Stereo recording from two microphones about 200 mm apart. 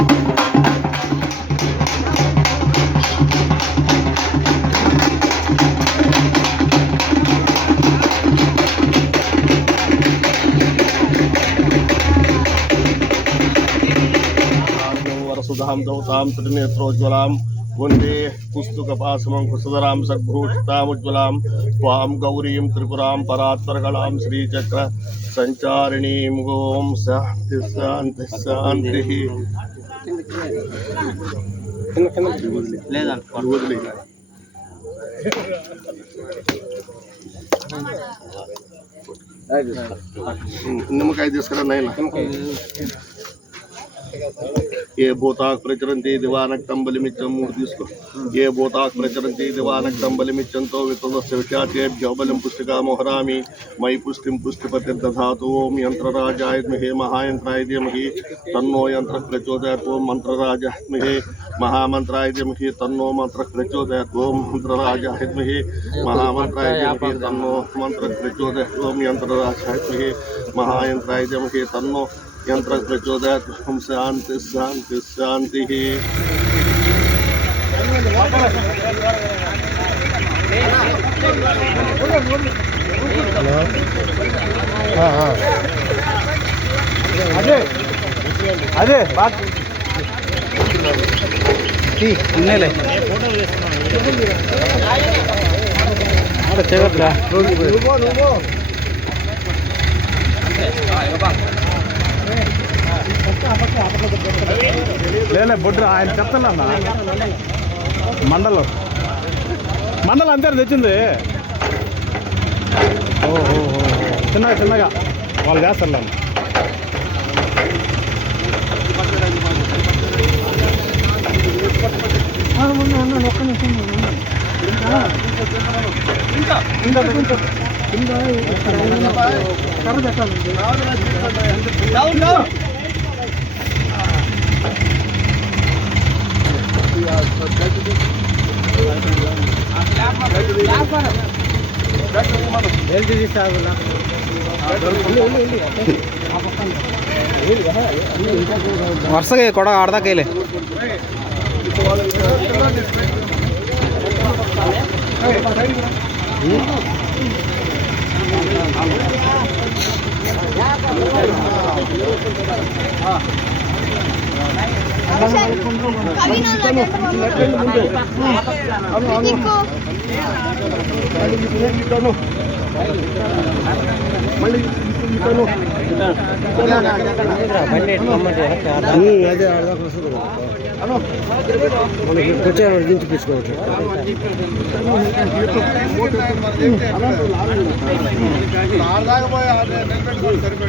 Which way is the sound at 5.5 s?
5° left (ahead or behind).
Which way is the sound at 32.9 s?
5° left (ahead or behind).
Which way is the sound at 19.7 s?
10° right (ahead or behind).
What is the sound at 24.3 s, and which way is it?
Speech, 10° right (ahead or behind).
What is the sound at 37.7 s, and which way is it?
Speech, 20° right (ahead or behind).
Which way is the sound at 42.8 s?
50° right (ahead or behind).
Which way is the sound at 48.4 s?
5° right (ahead or behind).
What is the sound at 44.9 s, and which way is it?
Speech, 5° right (ahead or behind).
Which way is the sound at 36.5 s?
5° left (ahead or behind).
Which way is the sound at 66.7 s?
15° right (ahead or behind).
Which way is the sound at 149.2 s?
10° left (ahead or behind).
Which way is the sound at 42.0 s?
30° right (ahead or behind).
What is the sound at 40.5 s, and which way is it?
Speech, 10° right (ahead or behind).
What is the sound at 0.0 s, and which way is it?
Music, 5° left (ahead or behind).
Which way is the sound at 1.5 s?
35° left (ahead or behind).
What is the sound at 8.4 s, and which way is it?
Music, 25° right (ahead or behind).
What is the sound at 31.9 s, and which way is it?
Speech, 30° right (ahead or behind).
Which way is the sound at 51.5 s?
5° right (ahead or behind).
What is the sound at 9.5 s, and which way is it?
Music, 40° right (ahead or behind).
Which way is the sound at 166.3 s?
25° left (ahead or behind).